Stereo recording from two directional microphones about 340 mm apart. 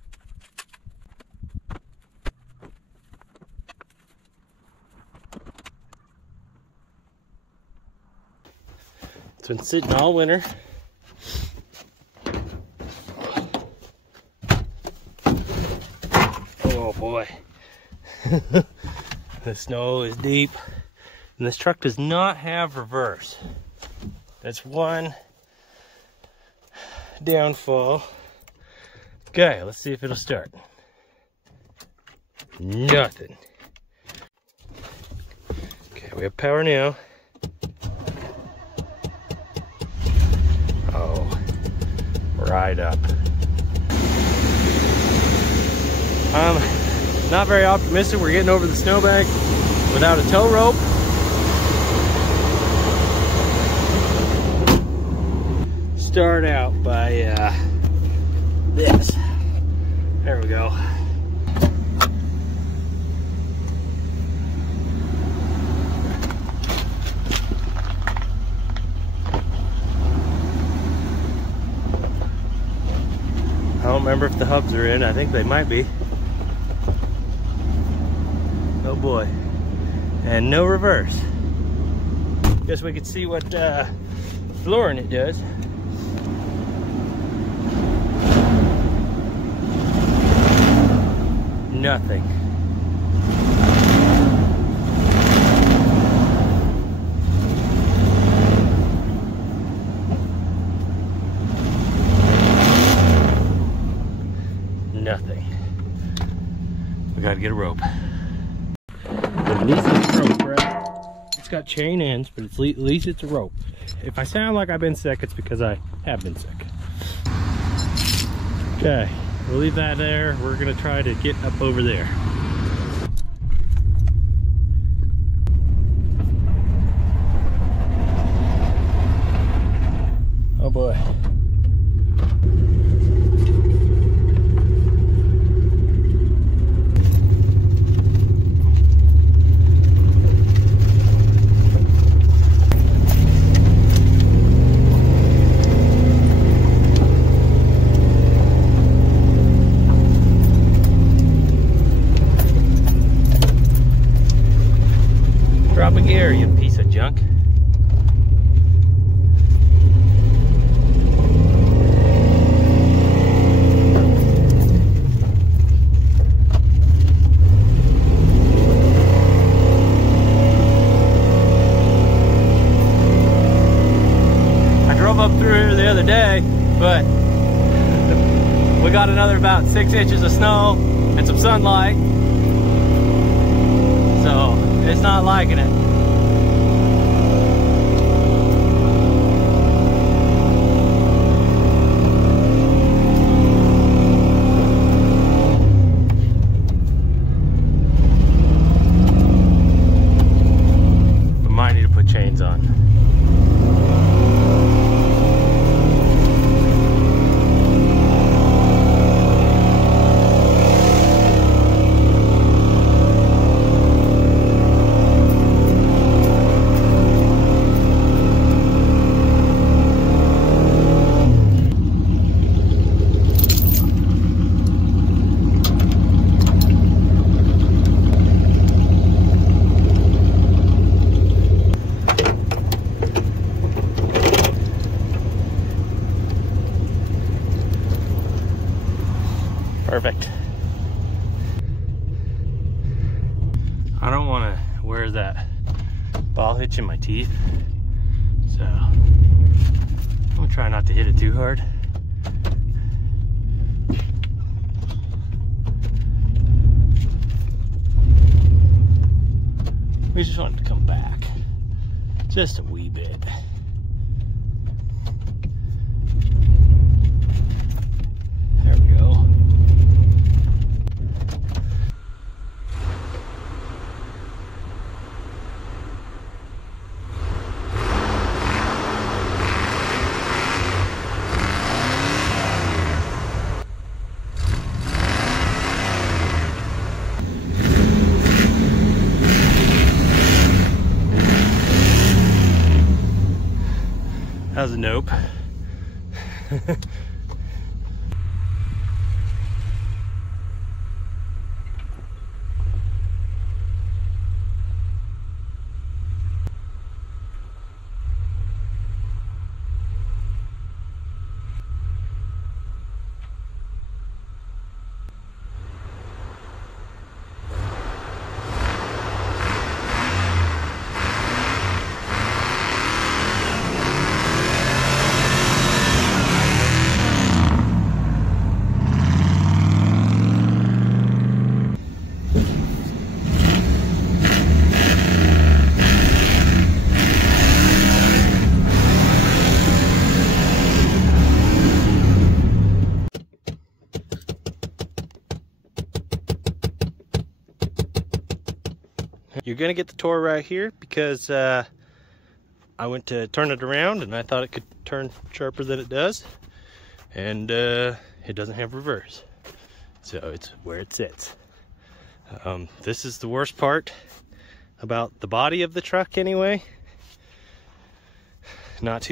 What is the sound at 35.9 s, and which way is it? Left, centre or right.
Speech, centre.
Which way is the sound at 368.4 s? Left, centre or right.
Centre.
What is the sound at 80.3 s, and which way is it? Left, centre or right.
Speech, centre.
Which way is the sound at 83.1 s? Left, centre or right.
Centre.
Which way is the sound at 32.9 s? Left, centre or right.
Centre.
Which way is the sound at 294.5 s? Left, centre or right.
Centre.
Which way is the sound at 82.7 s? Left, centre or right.
Centre.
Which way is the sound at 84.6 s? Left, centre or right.
Centre.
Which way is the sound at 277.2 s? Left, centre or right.
Centre.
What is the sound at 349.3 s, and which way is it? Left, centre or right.
Speech, centre.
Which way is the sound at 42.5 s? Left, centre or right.
Centre.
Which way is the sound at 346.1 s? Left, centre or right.
Centre.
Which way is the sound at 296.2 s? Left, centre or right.
Centre.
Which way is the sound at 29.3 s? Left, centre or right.
Centre.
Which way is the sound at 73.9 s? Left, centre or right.
Centre.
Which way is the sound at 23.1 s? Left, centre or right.
Centre.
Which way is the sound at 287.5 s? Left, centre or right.
Right.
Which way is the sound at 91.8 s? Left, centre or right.
Centre.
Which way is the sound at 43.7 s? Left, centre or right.
Left.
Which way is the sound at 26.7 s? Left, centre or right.
Centre.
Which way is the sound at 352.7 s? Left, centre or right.
Centre.